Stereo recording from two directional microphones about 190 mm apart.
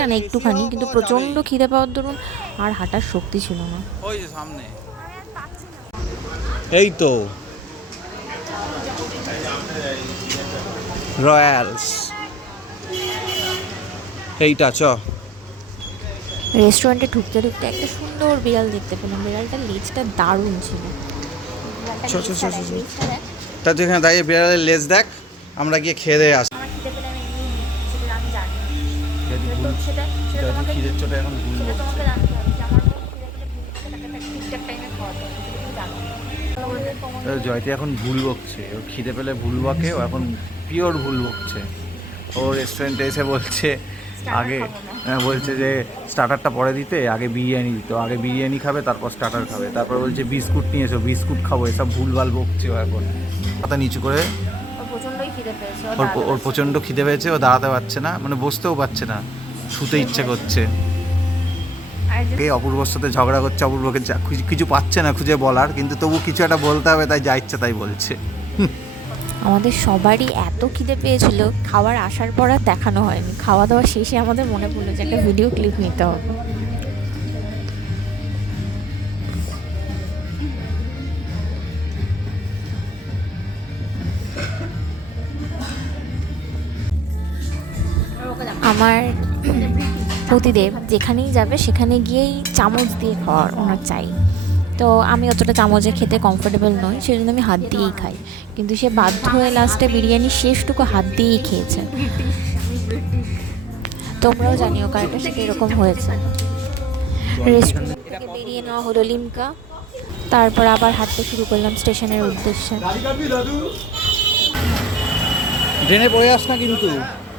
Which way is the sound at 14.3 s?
35° left (ahead or behind).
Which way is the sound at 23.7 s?
30° left (ahead or behind).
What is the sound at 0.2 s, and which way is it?
Speech, 40° left (ahead or behind).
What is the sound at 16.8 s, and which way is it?
A woman's voice, 55° right (ahead or behind).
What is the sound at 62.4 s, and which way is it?
Speech, 15° left (ahead or behind).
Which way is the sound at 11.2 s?
35° left (ahead or behind).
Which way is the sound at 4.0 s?
10° left (ahead or behind).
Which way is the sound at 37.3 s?
5° left (ahead or behind).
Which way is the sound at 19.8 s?
40° right (ahead or behind).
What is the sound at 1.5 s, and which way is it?
Speech, 45° right (ahead or behind).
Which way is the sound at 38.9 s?
5° left (ahead or behind).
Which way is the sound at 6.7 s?
40° left (ahead or behind).